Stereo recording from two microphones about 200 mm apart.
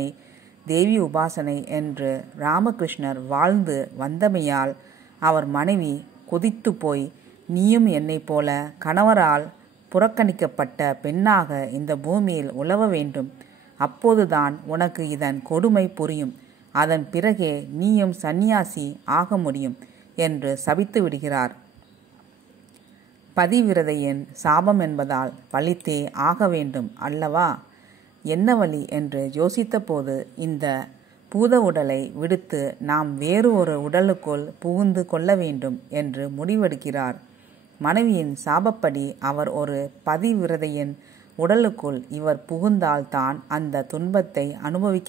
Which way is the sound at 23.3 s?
15° right (ahead or behind).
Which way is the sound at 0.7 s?
15° right (ahead or behind).